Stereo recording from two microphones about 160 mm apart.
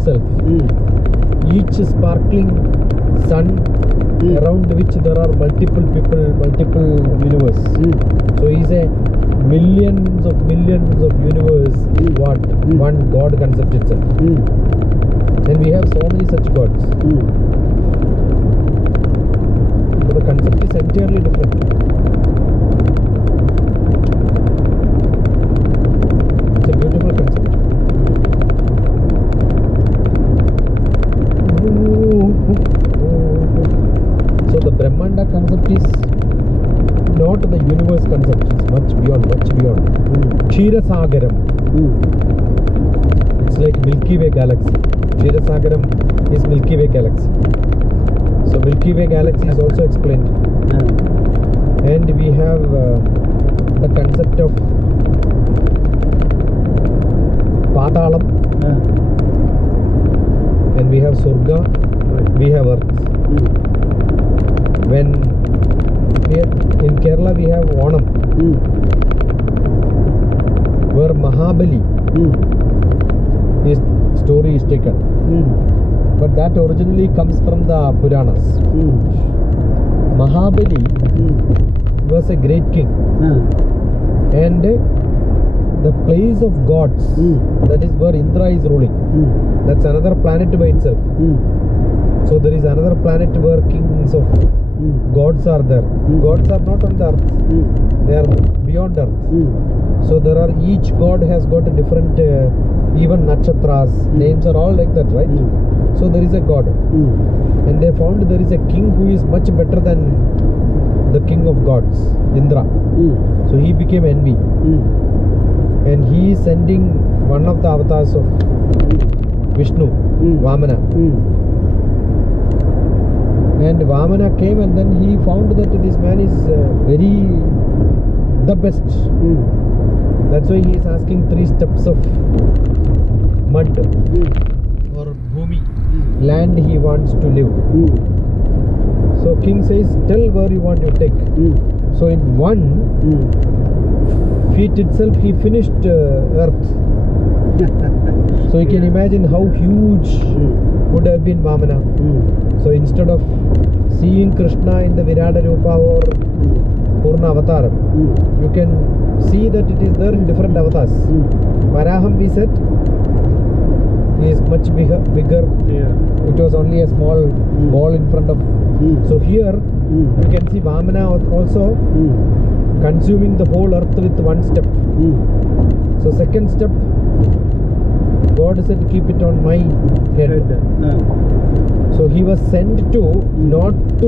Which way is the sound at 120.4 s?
5° right (ahead or behind).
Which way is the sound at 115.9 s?
5° right (ahead or behind).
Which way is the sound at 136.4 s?
30° left (ahead or behind).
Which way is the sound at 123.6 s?
5° right (ahead or behind).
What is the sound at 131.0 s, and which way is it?
Speech, 30° left (ahead or behind).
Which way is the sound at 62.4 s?
35° left (ahead or behind).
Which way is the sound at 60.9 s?
30° left (ahead or behind).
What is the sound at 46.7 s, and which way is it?
Speech, 35° left (ahead or behind).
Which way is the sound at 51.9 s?
30° left (ahead or behind).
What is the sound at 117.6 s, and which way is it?
Speech, 10° right (ahead or behind).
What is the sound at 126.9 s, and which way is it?
Speech, 30° left (ahead or behind).